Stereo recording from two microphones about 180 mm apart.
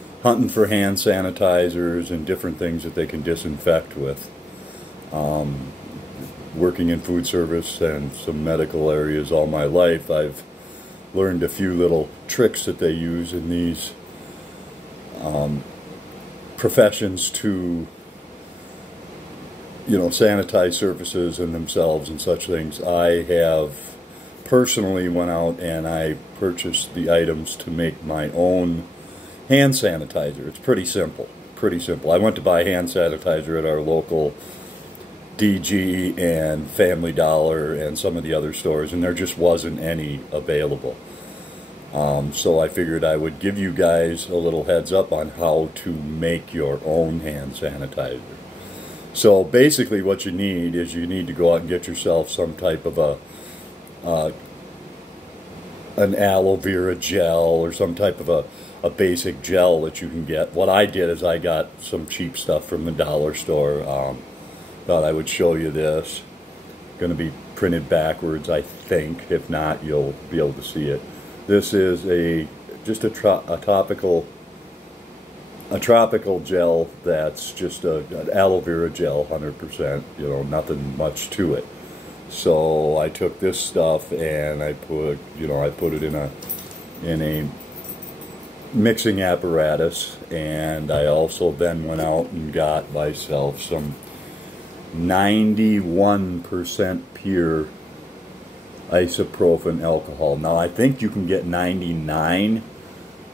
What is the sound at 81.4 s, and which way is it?
Speech, 10° right (ahead or behind).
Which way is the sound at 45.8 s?
10° right (ahead or behind).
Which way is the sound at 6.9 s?
5° right (ahead or behind).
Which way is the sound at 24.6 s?
10° right (ahead or behind).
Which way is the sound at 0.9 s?
10° right (ahead or behind).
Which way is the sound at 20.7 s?
10° right (ahead or behind).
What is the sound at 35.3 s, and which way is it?
Speech, 5° right (ahead or behind).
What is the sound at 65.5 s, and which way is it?
Speech, 10° right (ahead or behind).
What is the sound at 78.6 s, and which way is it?
Speech, 10° right (ahead or behind).